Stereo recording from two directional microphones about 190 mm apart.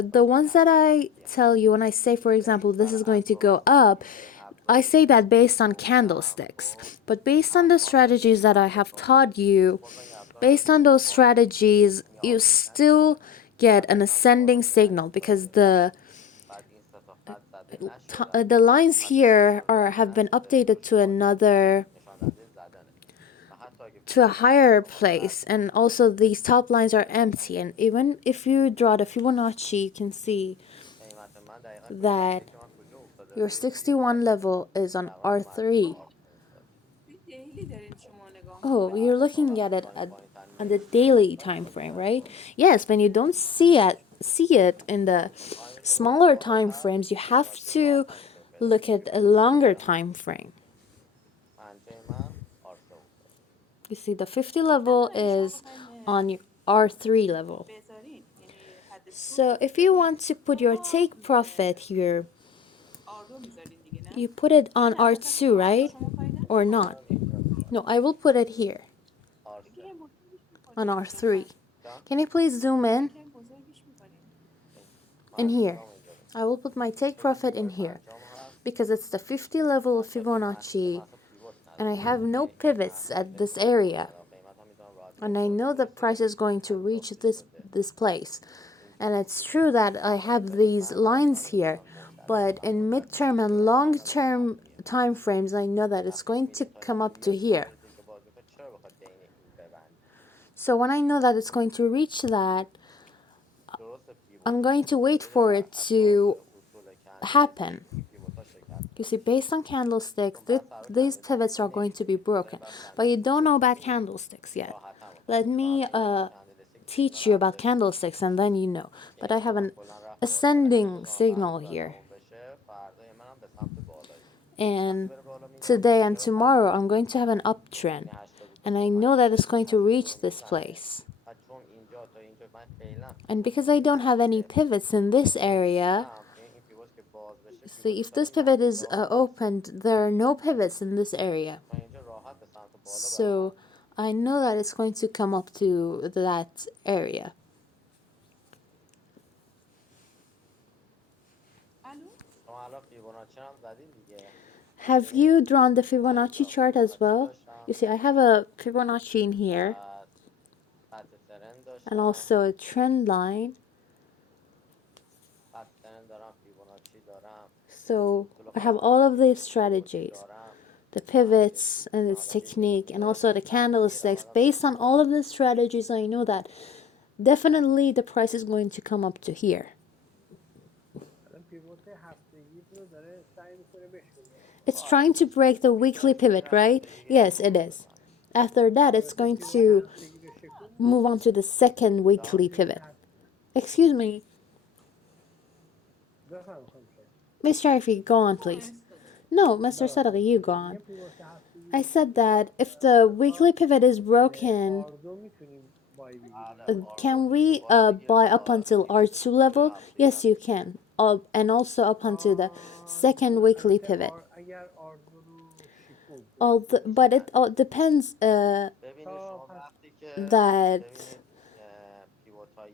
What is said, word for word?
The ones that I tell you when I say, for example, this is going to go up, I say that based on candlesticks. But based on the strategies that I have taught you, based on those strategies, you still get an ascending signal because the the lines here are have been updated to another to a higher place, and also these top lines are empty. And even if you draw the Fibonacci, you can see that your sixty-one level is on R three. Oh, you're looking at it at, on the daily time frame, right? Yes, when you don't see it see it in the smaller time frames, you have to look at a longer time frame. You see the fifty level is on your R three level. So if you want to put your take profit here, you put it on R two, right? Or not? No, I will put it here on R three. Can you please zoom in? In here. I will put my take profit in here because it's the fifty level of Fibonacci and I have no pivots at this area. And I know the price is going to reach this this place. And it's true that I have these lines here, but in midterm and long-term time frames, I know that it's going to come up to here. So when I know that it's going to reach that, I'm going to wait for it to happen. You see, based on candlesticks, th these pivots are going to be broken. But you don't know about candlesticks yet. Let me uh, teach you about candlesticks and then you know. But I have an ascending signal here. And today and tomorrow, I'm going to have an uptrend. And I know that it's going to reach this place. And because I don't have any pivots in this area, see, if this pivot is uh, opened, there are no pivots in this area. So I know that it's going to come up to that area. Have you drawn the Fibonacci chart as well? You see, I have a Fibonacci in here. And also a trend line. So I have all of these strategies, the pivots and its technique, and also the candlesticks. Based on all of these strategies, I know that definitely the price is going to come up to here. It's trying to break the weekly pivot, right? Yes, it is. After that, it's going to move on to the second weekly pivot. Excuse me. Mister Sharifi, go on, please. No, Mister Sadeghi, you go on. I said that if the weekly pivot is broken, uh, can we uh, buy up until R two level? Yes, you can. Uh, and also up until the second weekly pivot. All the, but it all depends uh, that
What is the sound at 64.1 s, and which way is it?
A woman's voice, 30° left (ahead or behind).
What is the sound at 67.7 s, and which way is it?
A woman's voice, 25° left (ahead or behind).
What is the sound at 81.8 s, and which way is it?
A woman's voice, 15° left (ahead or behind).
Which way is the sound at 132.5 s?
Centre (ahead or behind).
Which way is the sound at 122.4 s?
Centre (ahead or behind).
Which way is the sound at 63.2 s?
30° left (ahead or behind).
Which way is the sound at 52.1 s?
Centre (ahead or behind).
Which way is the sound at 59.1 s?
40° left (ahead or behind).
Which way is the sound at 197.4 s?
40° left (ahead or behind).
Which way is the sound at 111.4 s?
20° left (ahead or behind).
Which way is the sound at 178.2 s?
40° left (ahead or behind).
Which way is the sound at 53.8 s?
35° left (ahead or behind).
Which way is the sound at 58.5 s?
35° left (ahead or behind).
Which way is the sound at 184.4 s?
40° left (ahead or behind).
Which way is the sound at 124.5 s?
30° left (ahead or behind).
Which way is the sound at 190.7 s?
25° left (ahead or behind).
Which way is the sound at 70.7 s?
15° left (ahead or behind).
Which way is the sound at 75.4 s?
15° left (ahead or behind).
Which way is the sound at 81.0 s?
Centre (ahead or behind).